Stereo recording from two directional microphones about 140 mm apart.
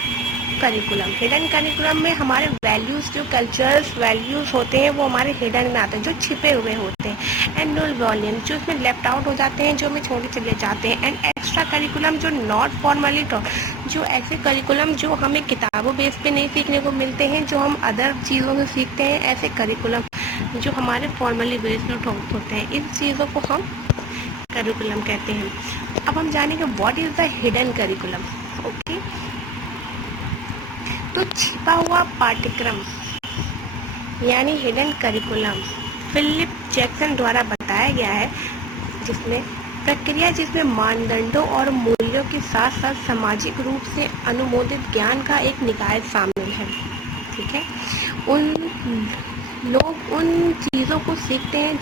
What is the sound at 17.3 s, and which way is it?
Speech, 20° right (ahead or behind).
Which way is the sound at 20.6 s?
Centre (ahead or behind).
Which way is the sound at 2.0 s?
20° right (ahead or behind).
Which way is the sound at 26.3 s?
20° right (ahead or behind).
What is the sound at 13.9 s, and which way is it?
Speech, 35° right (ahead or behind).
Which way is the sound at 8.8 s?
10° right (ahead or behind).